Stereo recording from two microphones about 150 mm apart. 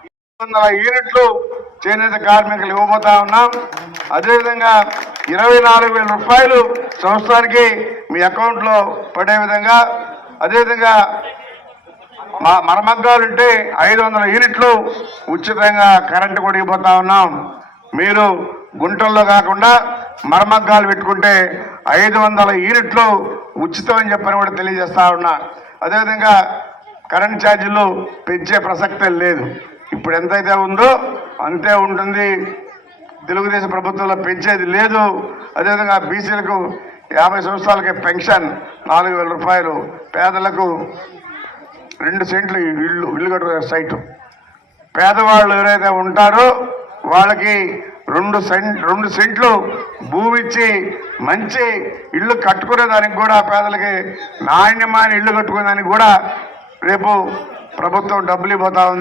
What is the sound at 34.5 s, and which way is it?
A man's voice, centre (ahead or behind).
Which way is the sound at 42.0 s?
25° right (ahead or behind).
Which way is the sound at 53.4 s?
Centre (ahead or behind).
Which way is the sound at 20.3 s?
10° right (ahead or behind).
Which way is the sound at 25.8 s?
25° right (ahead or behind).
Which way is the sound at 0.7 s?
5° right (ahead or behind).